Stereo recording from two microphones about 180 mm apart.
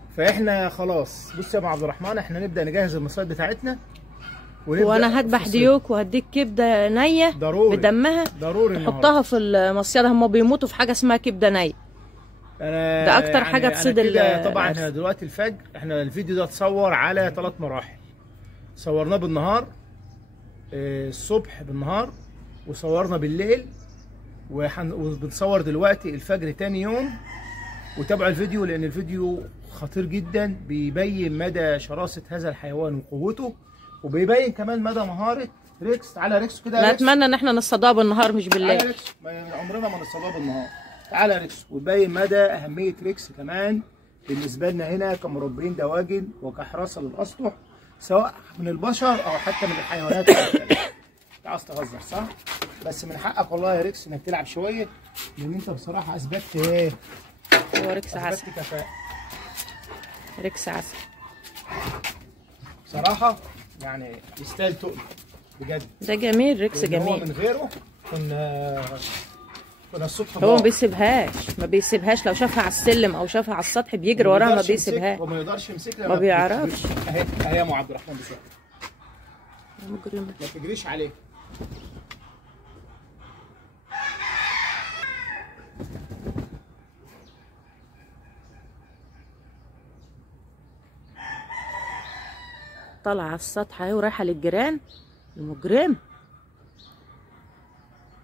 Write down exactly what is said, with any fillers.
فاحنا خلاص بص يا ام عبد الرحمن، احنا نبدا نجهز المصايد بتاعتنا، وانا هذبح ديوك وهديك كبده نيه ضروري بدمها ضروري نحطها في المصيده. هم بيموتوا في حاجه اسمها كبده نيه، انا ده اكتر يعني حاجه تصيد. طبعا احنا دلوقتي الفجر، احنا الفيديو ده اتصور على ثلاث مراحل. صورناه بالنهار الصبح بالنهار، وصورنا بالليل، وبنصور دلوقتي الفجر تاني يوم. وتابعوا الفيديو لان الفيديو خطير جدا، بيبين مدى شراسه هذا الحيوان وقوته، وبيبين كمان مدى مهاره ريكس. تعالى ريكس كده. نتمنى ان احنا نصطادها بالنهار مش بالليل. تعالى ريكس، عمرنا ما نصطادها بالنهار. تعالى ريكس، وتبين مدى اهميه ريكس كمان بالنسبه لنا هنا كمربين دواجن وكحراسه للاسطح، سواء من البشر او حتى من الحيوانات. انت عاوز تهزر صح؟ بس من حقك والله يا ريكس انك تلعب شويه، لان انت بصراحه اثبتت ايه؟ هو ريكس عسل. اثبتت كفاءه. ريكس عسل بصراحه، يعني يستاهل تقل بجد. ده جميل، ريكس جميل. هو من غيره كنا كنا الصبح هو ما بيسيبهاش ما بيسيبهاش لو شافها على السلم او شافها على السطح بيجري وراها، ما بيسيبهاش. هو ما يقدرش يمسكها، ما بيعرفش. اهي اهي يا ام عبد الرحمن بسرعه، ما تجريش عليه. طالعه على السطح اهي ورايحه للجيران. المجرم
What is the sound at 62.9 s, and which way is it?
Speech, 30° right (ahead or behind).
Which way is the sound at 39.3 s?
35° right (ahead or behind).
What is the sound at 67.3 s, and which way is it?
Speech, 30° right (ahead or behind).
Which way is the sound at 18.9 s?
5° right (ahead or behind).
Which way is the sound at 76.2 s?
10° right (ahead or behind).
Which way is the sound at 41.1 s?
25° right (ahead or behind).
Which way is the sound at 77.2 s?
25° right (ahead or behind).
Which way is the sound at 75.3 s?
25° right (ahead or behind).